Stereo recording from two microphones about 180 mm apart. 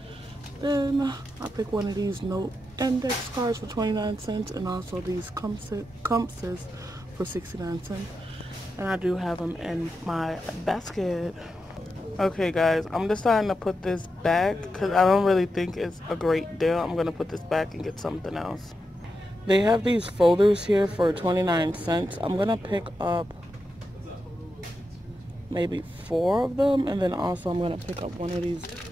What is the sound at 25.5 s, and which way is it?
Speech, 25° right (ahead or behind).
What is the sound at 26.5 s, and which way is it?
Speech, 25° right (ahead or behind).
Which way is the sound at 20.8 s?
25° right (ahead or behind).